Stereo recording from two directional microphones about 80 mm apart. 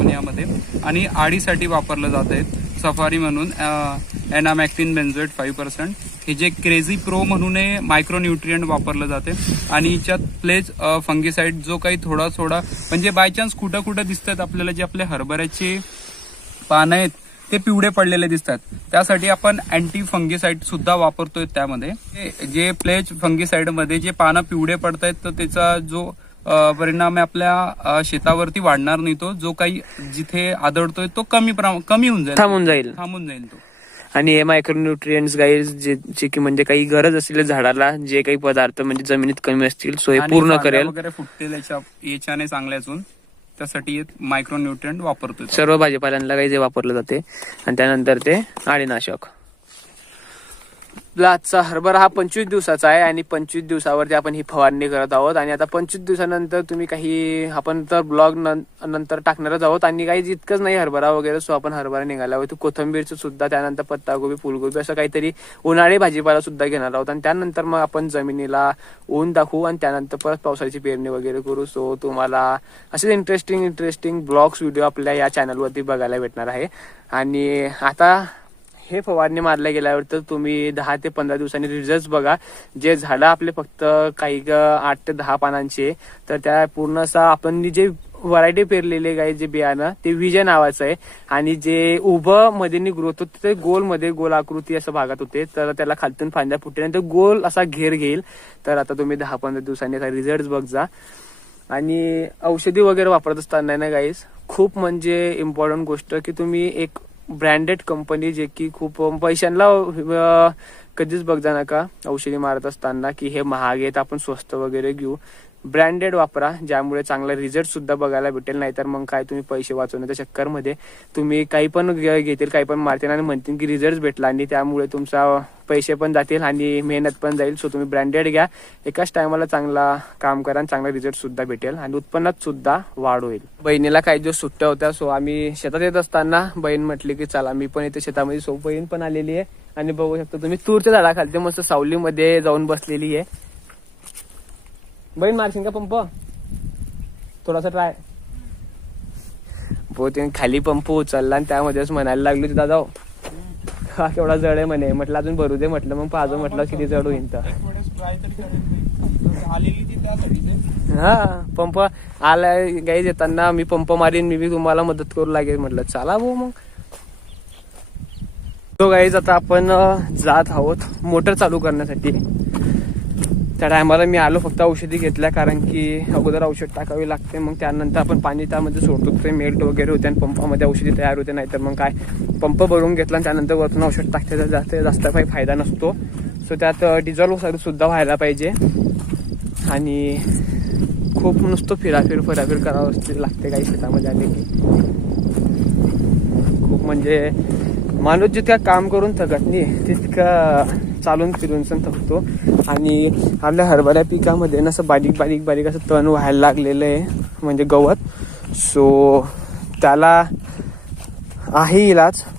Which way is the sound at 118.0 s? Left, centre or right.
Centre.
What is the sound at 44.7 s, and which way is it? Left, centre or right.
Speech, centre.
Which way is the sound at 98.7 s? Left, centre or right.
Centre.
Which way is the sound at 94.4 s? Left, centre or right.
Centre.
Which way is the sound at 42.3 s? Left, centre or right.
Centre.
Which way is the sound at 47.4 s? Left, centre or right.
Left.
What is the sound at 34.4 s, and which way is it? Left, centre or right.
Speech, centre.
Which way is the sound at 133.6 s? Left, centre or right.
Centre.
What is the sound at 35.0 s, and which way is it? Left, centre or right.
Speech, left.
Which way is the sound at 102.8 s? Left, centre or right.
Centre.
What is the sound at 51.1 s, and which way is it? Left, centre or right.
Speech, centre.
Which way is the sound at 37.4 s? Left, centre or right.
Centre.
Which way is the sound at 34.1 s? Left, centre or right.
Left.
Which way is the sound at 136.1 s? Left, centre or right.
Right.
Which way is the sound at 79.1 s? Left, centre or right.
Left.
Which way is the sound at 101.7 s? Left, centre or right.
Left.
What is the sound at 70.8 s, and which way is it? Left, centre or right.
Speech, centre.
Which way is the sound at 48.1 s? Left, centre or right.
Centre.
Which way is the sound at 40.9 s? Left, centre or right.
Left.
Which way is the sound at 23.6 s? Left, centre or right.
Centre.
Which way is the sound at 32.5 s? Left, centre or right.
Centre.